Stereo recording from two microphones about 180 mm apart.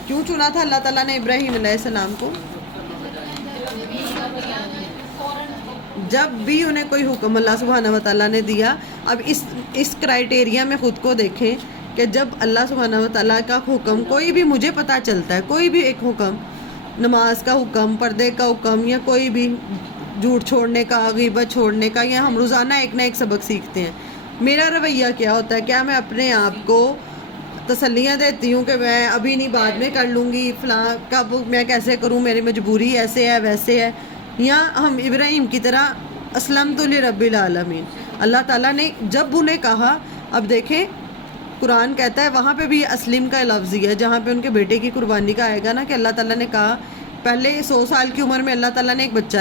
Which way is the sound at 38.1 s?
70° left (ahead or behind).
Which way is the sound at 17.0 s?
65° left (ahead or behind).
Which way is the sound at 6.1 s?
70° left (ahead or behind).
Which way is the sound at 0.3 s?
55° left (ahead or behind).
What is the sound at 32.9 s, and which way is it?
A woman's voice, 75° left (ahead or behind).